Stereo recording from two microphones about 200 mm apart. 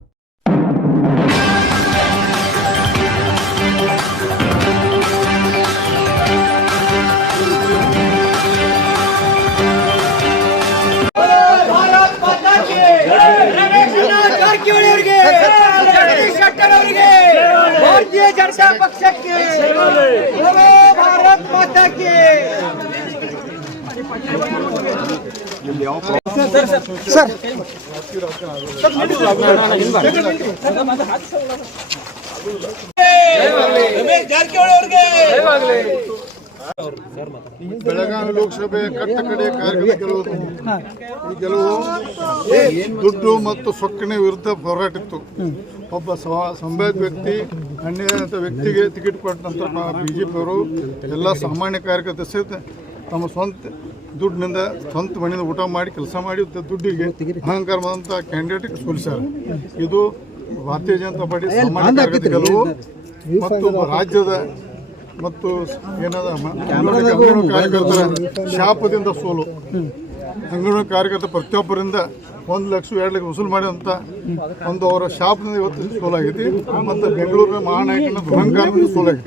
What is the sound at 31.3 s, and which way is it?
Speech, 45° left (ahead or behind).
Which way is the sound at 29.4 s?
20° left (ahead or behind).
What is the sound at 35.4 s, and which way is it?
A man's voice, 10° left (ahead or behind).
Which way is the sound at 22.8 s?
15° left (ahead or behind).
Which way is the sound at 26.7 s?
55° left (ahead or behind).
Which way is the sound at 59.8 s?
10° left (ahead or behind).